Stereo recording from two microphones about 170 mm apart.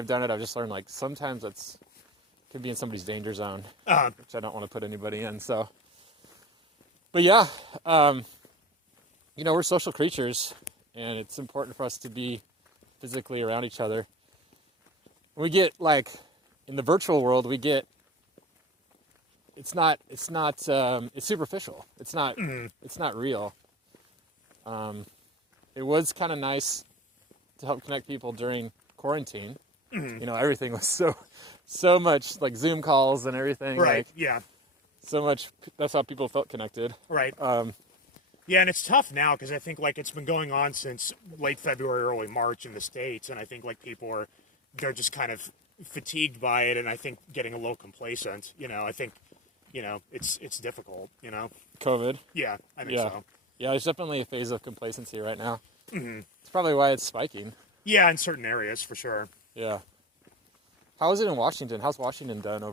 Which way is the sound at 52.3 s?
50° left (ahead or behind).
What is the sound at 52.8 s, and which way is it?
Speech, 40° right (ahead or behind).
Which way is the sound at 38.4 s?
55° left (ahead or behind).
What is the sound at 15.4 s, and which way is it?
Speech, 30° right (ahead or behind).